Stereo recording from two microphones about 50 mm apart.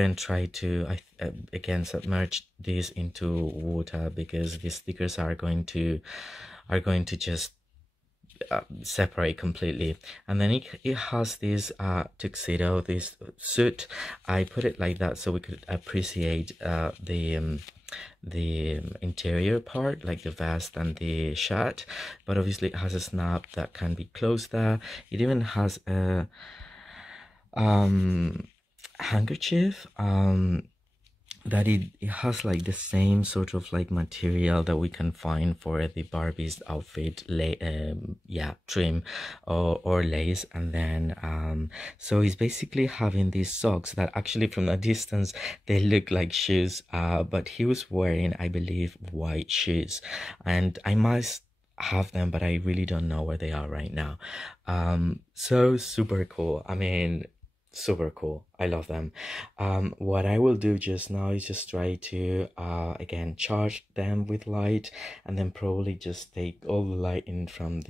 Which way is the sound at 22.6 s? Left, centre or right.
Centre.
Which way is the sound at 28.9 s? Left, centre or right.
Centre.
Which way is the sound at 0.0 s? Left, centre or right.
Centre.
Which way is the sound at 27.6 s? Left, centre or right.
Centre.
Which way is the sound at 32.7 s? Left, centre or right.
Right.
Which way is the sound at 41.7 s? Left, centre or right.
Centre.